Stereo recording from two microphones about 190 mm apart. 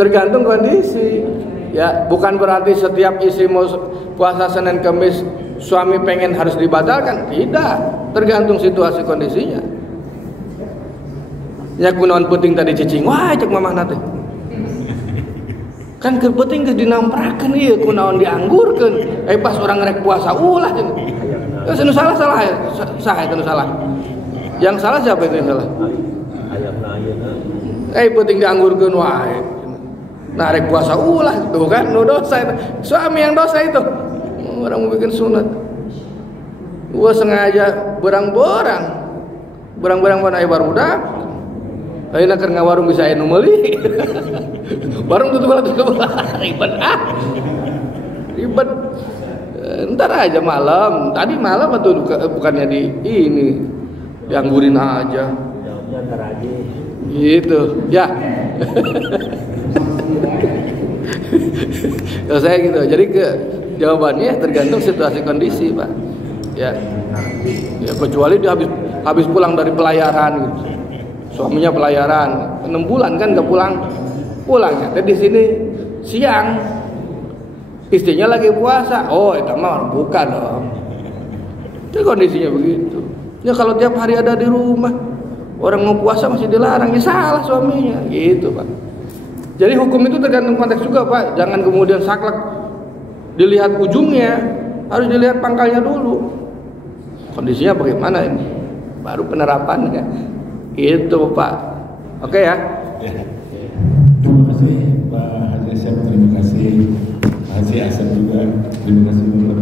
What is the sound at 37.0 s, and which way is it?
A man's voice, centre (ahead or behind).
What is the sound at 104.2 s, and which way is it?
Music, 30° left (ahead or behind).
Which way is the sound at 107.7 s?
30° left (ahead or behind).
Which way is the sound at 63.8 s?
Centre (ahead or behind).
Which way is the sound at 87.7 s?
5° right (ahead or behind).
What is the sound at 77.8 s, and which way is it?
A man's voice, 5° right (ahead or behind).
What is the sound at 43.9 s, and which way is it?
A man's voice, 5° right (ahead or behind).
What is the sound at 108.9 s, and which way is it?
Speech, 30° left (ahead or behind).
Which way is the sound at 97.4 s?
5° right (ahead or behind).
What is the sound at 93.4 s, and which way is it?
A man's voice, 5° right (ahead or behind).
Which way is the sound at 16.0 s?
Centre (ahead or behind).